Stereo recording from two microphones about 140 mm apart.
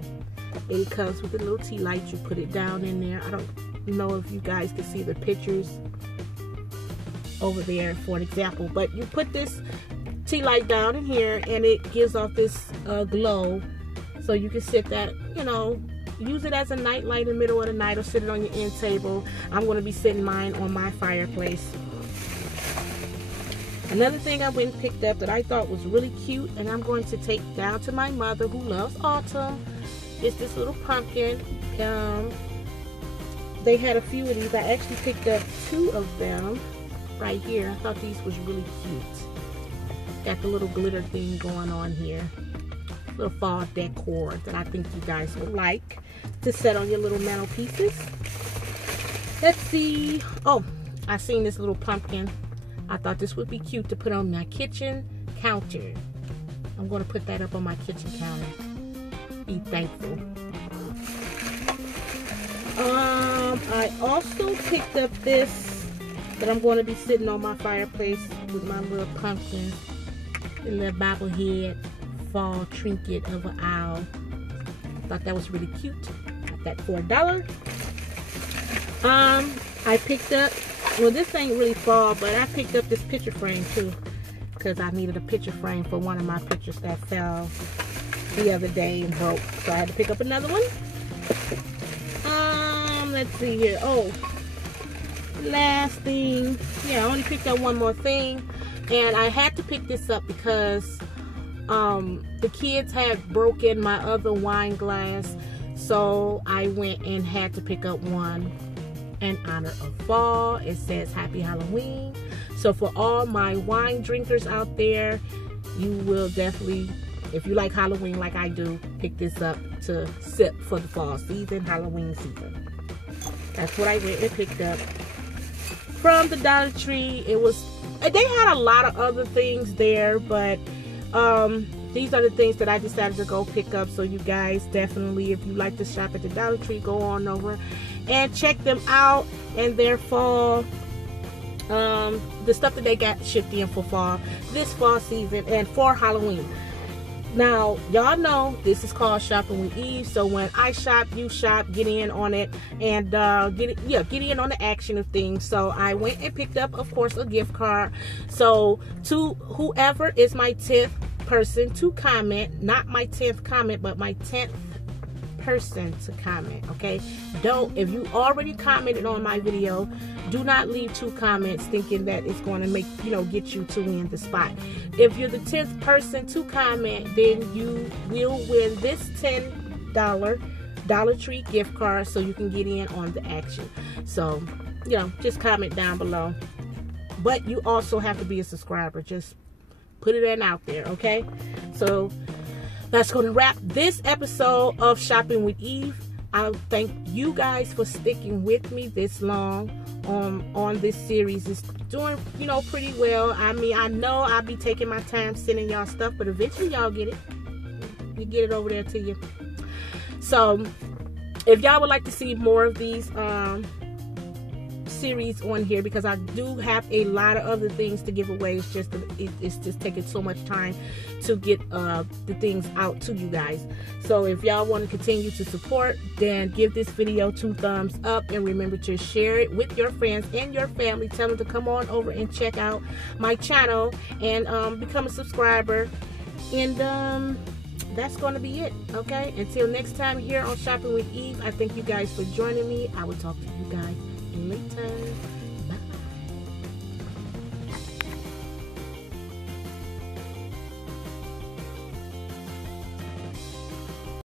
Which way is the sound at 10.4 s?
30° right (ahead or behind).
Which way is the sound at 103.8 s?
35° right (ahead or behind).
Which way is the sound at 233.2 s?
35° right (ahead or behind).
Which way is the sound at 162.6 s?
35° right (ahead or behind).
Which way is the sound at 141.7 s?
30° right (ahead or behind).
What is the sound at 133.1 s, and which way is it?
Speech, centre (ahead or behind).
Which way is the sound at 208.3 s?
30° right (ahead or behind).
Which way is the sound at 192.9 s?
30° right (ahead or behind).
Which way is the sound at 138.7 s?
30° right (ahead or behind).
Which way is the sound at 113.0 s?
30° right (ahead or behind).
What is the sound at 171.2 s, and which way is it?
Speech, 30° right (ahead or behind).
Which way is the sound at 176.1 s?
35° right (ahead or behind).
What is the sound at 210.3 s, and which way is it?
Speech, 35° right (ahead or behind).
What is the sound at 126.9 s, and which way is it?
Speech, 30° right (ahead or behind).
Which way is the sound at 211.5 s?
30° right (ahead or behind).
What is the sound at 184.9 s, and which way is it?
Speech, 30° right (ahead or behind).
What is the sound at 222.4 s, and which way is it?
Music, 30° right (ahead or behind).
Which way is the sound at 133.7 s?
30° right (ahead or behind).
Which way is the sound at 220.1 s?
30° right (ahead or behind).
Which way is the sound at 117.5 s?
35° right (ahead or behind).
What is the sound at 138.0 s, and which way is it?
Speech, 30° right (ahead or behind).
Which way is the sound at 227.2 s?
35° right (ahead or behind).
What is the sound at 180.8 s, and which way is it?
Speech, 35° right (ahead or behind).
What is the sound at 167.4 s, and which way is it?
Speech, 40° right (ahead or behind).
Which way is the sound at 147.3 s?
25° right (ahead or behind).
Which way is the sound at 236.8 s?
25° right (ahead or behind).